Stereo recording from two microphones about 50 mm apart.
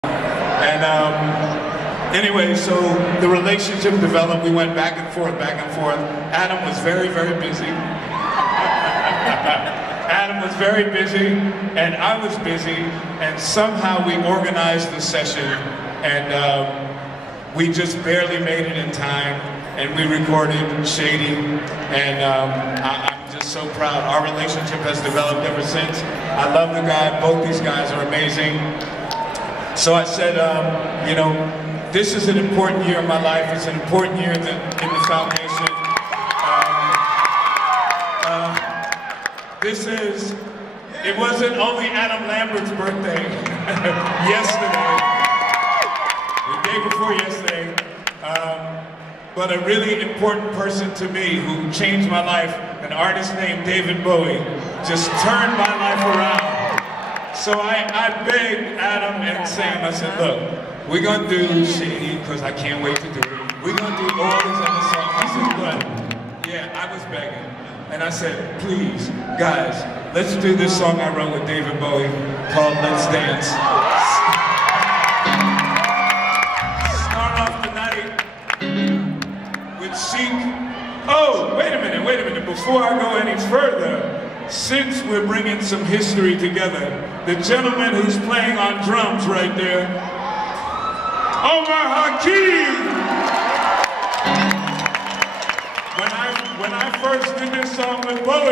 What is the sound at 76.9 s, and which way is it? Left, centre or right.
Music, centre.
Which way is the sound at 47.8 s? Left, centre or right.
Left.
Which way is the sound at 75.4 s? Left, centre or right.
Left.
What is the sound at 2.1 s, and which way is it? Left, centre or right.
A man's voice, centre.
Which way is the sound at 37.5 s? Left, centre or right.
Left.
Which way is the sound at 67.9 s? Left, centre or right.
Centre.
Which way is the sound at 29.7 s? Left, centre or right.
Centre.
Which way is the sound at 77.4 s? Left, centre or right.
Centre.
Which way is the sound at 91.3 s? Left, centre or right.
Centre.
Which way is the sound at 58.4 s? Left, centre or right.
Centre.